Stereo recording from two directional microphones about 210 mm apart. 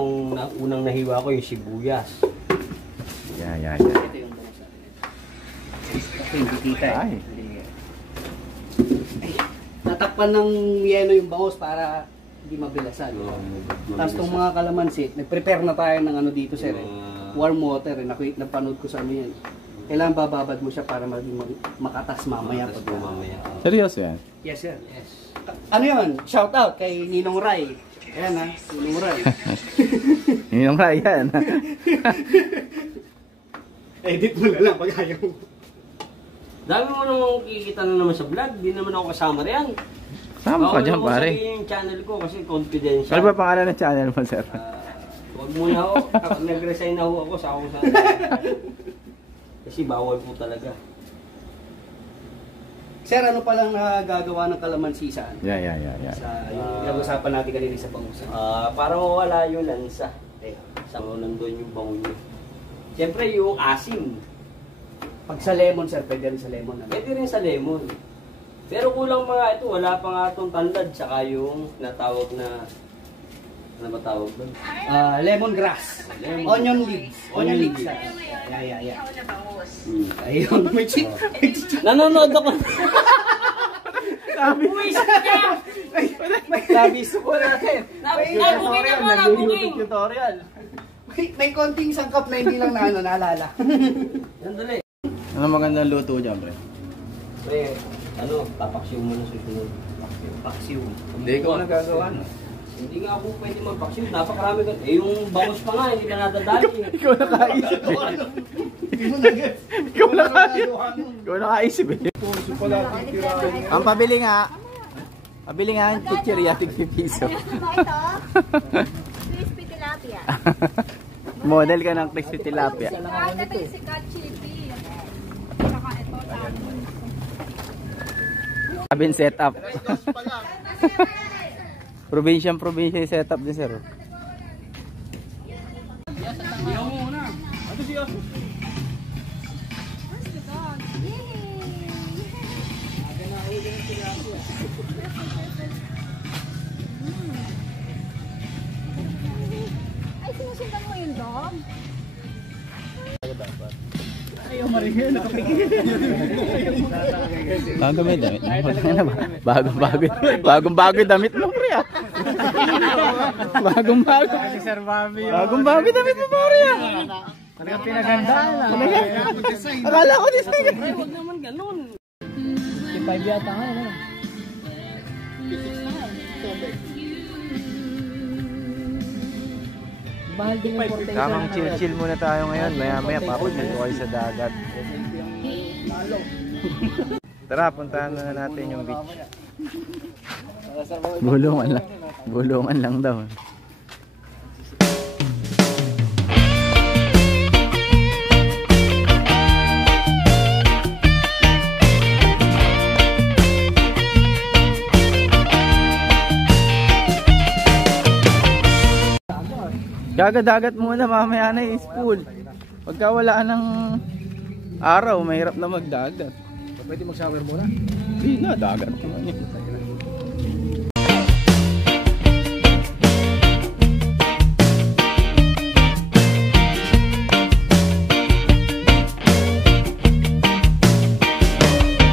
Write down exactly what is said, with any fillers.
Na, unang nahiwa ko yung sibuyas. Yan, yan, yan. Ito yung bukas natin. Hindi kita eh. Ay. Ay. Natakpan ng yelo yung bangos para hindi mabilasan. Oh, tapos itong mga kalamansi, nag-prepare na tayo ng ano dito sir. Uh, eh. Warm water eh. Napanood ko sa ano yan. Kailangan bababad mo siya para maging makatas mamaya. Makatas po mamaya. Oh. Seryoso yan? Yes sir. Yes. Ano yun? Shout out kay Ninong Ray. Ayan ha, Ninong Ray. Ninong Ray yan. Edit mo na lang pag ayaw mo. Dami mo namang kikita na naman sa vlog. Di naman ako kasama riyan. Kasama ka dyan pare. Ako yung channel ko kasi confidential. Ano ba pangalan ng channel mo sir? Uh, huwag muna ako. Nag-resign na ako sa ako sa kasi bawal po talaga. Sir, ano palang nagagawa ng kalamansi saan? Yeah, yeah, yeah, yeah. Sa yung uh, usapan natin kanina sa bangusan. Uh, para wala yung lansa. Eh, so nandun yung bango niyo. Siyempre yung asim. Pag sa lemon sir, pwede rin sa lemon. Ano? Pwede rin sa lemon. Pero kulang mga ito, wala pa nga itong tanlad. Saka yung natawag na, ano ba tawag doon? Uh, lemongrass. Lemon. Onion leaves. Onion leaves. Yeah, yeah, yeah. Hmm. Ayun, may chik. Nanonood ako. Sabi. Sabi ko natin. Nabuking ako, nabuking. Tutorial. May, may konting sangkap na hindi lang na ano, naalala. Yan dali. Ano magandang luto dyan, pre? Pre, ano, tapaksiw mo na susunod. Paksiw. Hindi ko nagagawa, no? Hindi nga ako pwede magpaksiw. Napakarami ka. Eh, yung bangos pa nga, hindi na nadadali. Ikaw nakaisip. Ikaw nakaisip. Ikaw nakaisip eh. Ang pabili nga, pabili nga ang chichirya, tigpi piso. Crispy tilapia. Model ka ng crispy tilapia. Ito yung sikat chili. Saka ito, salmon. Sabing set up. Probinsya probinsya set up din sir. Ayaw mo muna. Ito siya. Ay, sinusundan mo yung dog? Ayaw marigil, nakapigil. Bago may damit. Bagong bago. Bagong bago damit mo, pre ah. Bagong bago. Bagong bago damit mo, pre ah. Talagang pinagandaan lang. Akala ko design ka. Huwag naman ganun. fifty-five yata nga, ano? Tamang chill-chill muna tayo ngayon. Maya-maya papunta kayo sa dagat. Tara, puntahan na natin yung beach. Bulungan lang. Bulungan lang daw. Dagat-dagat muna, mamaya na is-pool. Pagka wala ng araw, mahirap na magdagat. Pwede mag-shower muna? Hindi na, dagat naman yun.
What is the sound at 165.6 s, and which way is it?
Speech, 5° right (ahead or behind).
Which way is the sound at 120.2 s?
10° left (ahead or behind).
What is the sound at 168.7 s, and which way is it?
Speech, 15° left (ahead or behind).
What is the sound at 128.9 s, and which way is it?
Speech, 5° left (ahead or behind).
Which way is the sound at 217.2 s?
55° left (ahead or behind).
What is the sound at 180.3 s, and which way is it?
Speech, 25° right (ahead or behind).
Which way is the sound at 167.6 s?
55° left (ahead or behind).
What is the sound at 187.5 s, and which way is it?
A man's voice, centre (ahead or behind).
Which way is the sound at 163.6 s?
20° left (ahead or behind).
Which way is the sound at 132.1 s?
10° left (ahead or behind).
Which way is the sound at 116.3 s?
20° left (ahead or behind).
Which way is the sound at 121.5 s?
10° left (ahead or behind).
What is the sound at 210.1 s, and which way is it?
A man's voice, 5° right (ahead or behind).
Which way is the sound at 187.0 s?
20° right (ahead or behind).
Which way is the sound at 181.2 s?
5° right (ahead or behind).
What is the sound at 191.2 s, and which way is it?
Speech, 15° left (ahead or behind).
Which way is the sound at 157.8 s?
35° left (ahead or behind).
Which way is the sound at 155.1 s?
50° left (ahead or behind).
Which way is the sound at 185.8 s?
40° left (ahead or behind).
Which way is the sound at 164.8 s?
15° left (ahead or behind).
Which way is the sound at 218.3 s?
35° left (ahead or behind).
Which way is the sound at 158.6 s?
25° left (ahead or behind).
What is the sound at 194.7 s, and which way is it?
Music, centre (ahead or behind).